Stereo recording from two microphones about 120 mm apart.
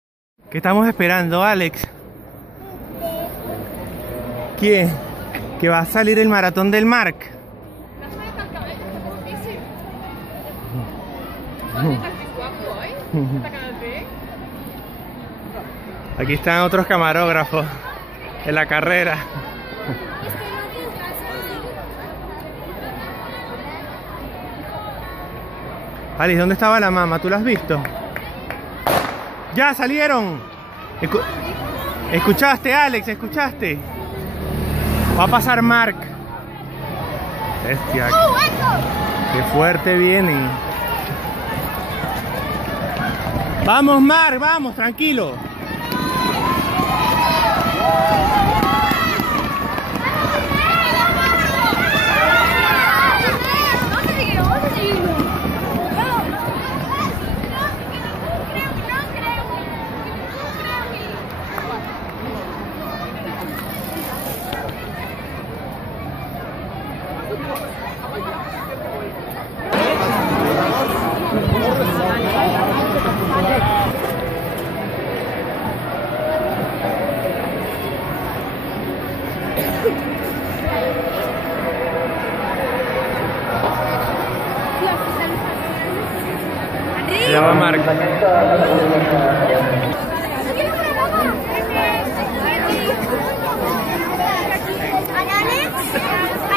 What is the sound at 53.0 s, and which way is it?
Run, 15° right (ahead or behind).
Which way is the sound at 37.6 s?
25° left (ahead or behind).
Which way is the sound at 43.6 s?
45° left (ahead or behind).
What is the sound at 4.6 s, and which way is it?
Speech, 25° left (ahead or behind).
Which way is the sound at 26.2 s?
15° left (ahead or behind).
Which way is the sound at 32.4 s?
Centre (ahead or behind).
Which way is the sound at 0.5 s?
15° left (ahead or behind).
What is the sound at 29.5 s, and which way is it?
Speech, 15° left (ahead or behind).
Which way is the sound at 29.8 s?
5° left (ahead or behind).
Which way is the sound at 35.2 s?
15° left (ahead or behind).